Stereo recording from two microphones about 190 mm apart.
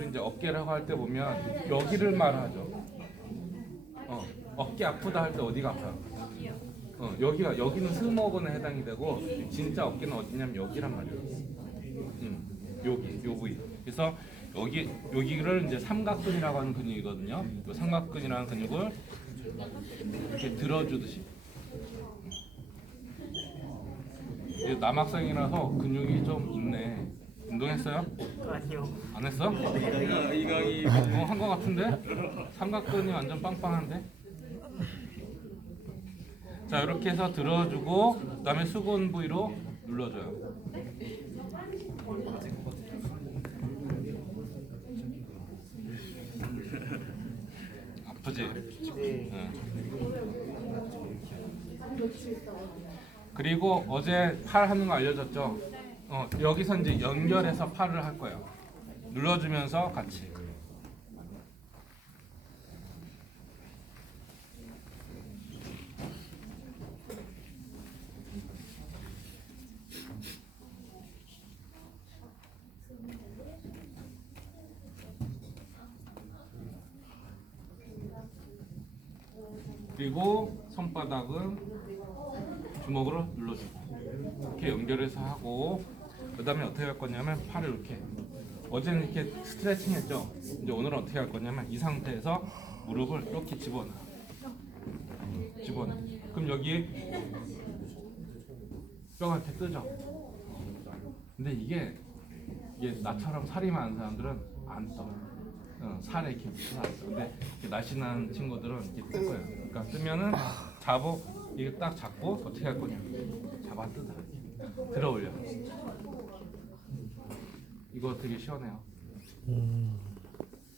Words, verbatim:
이제 어깨라고 할 때 보면 여기를 말하죠. 어, 어깨 아프다 할 때 어디가 아파요? 어, 여기가 여기는 승모근에 해당이 되고 진짜 어깨는 어디냐면 여기란 말이에요. 음, 여기 요 부위. 그래서 여기 여기를 이제 삼각근이라고 하는 근육이거든요. 이 삼각근이라는 근육을 이렇게 들어주듯이. 이 남학생이라서 근육이 좀 있네. 운동했어요? 아니요. 안 했어? 네. 이강이 어, 한 거 같은데? 삼각근이 완전 빵빵한데? 자, 이렇게 해서 들어주고 그 다음에 수건 부위로 눌러줘요. 아프지? 네. 그리고 어제 팔 하는 거 알려줬죠? 어, 여기서 이제 연결해서 팔을 할 거예요. 눌러주면서 같이. 그리고 손바닥은 주먹으로 눌러주고 이렇게 연결해서 하고 그 다음에 어떻게 할 거냐면 팔을 이렇게 어제는 이렇게 스트레칭 했죠. 이제 오늘은 어떻게 할 거냐면 이 상태에서 무릎을 이렇게 집어넣어 집어넣어 그럼 여기 뼈가 이렇게 뜨죠. 근데 이게 이게 나처럼 살이 많은 사람들은 안 떠. 어, 살에 이렇게 붙어놨어. 근데 이렇게 날씬한 친구들은 이렇게 뜰 거예요. 그러니까 뜨면은 잡어 이게 딱 잡고 어떻게 할 거냐? 잡아 뜯어 들어 올려. 이거 되게 시원해요.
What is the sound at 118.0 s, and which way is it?
Speech, 5° right (ahead or behind).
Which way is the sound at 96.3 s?
5° right (ahead or behind).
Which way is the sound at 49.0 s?
Centre (ahead or behind).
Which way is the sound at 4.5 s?
15° right (ahead or behind).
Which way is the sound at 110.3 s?
25° right (ahead or behind).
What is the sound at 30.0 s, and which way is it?
Speech, 55° right (ahead or behind).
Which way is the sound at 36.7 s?
10° right (ahead or behind).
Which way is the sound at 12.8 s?
10° right (ahead or behind).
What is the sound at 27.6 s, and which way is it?
Speech, 5° right (ahead or behind).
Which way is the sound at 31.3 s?
Centre (ahead or behind).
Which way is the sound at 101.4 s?
Centre (ahead or behind).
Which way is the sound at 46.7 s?
50° right (ahead or behind).